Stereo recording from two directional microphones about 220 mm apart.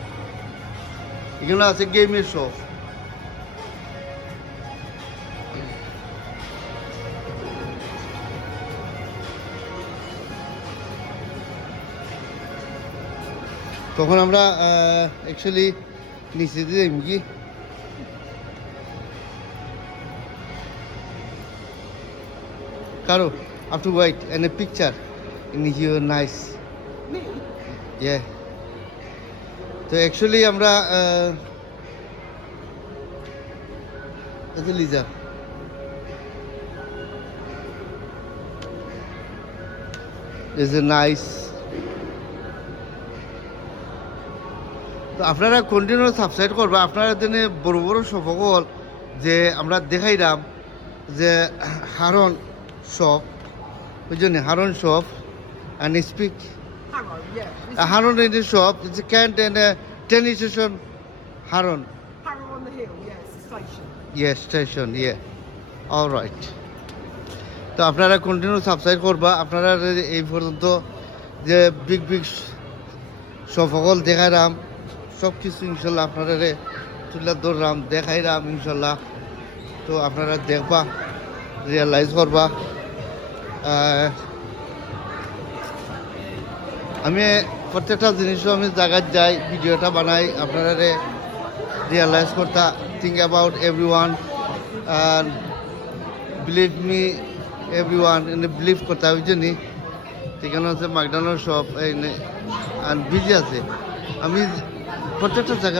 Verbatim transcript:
এখানে আছে গেমের শপ। তখন আমরা অ্যাকচুয়ালি নিচে দিয়ে কি Caro, after wait and a picture in here nice. Me? Yeah. So actually আমরা এটা লিজা is a nice. তো আপনারা কন্টিনিউ সাবস্ক্রাইব করবা। আপনারা দিনে বড় বড় সফল যে আমরা দেখাইলাম যে Harun shop, which is Haron shop, and he speak. Haron, yes. A Haron in the shop, it's a Kent and a tennis station. Haron. Haron on the hill, yes, station. Yes, station, yeah. All right. So, আপনারা continue subscribe করবা। আপনারা এই পর্যন্ত যে big big সফল দেখাইলাম সব কিছু ইনশাল্লাহ আপনারা তুলে ধরলাম দেখাইলাম ইনশাল্লাহ। তো আপনারা দেখবা রিয়েলাইজ করবা। আমি প্রত্যেকটা জিনিসও আমি জায়গায় যাই ভিডিওটা বানাই আপনারা রিয়েলাইজ করতা think about every one believe me every one believe করতে ওই জন্যই সেখানে হচ্ছে ম্যাকডোনাল্ড শপ এই বিজি আছে। আমি প্রত্যেকটা জায়গায়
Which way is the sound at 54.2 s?
15° left (ahead or behind).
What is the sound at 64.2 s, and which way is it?
Speech, 10° left (ahead or behind).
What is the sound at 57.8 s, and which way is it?
A man's voice, 10° left (ahead or behind).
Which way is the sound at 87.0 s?
10° left (ahead or behind).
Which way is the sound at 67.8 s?
10° left (ahead or behind).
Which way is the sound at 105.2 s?
5° left (ahead or behind).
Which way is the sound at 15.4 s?
15° left (ahead or behind).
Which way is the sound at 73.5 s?
15° left (ahead or behind).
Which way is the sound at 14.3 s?
45° left (ahead or behind).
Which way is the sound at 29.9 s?
10° left (ahead or behind).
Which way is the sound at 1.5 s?
10° left (ahead or behind).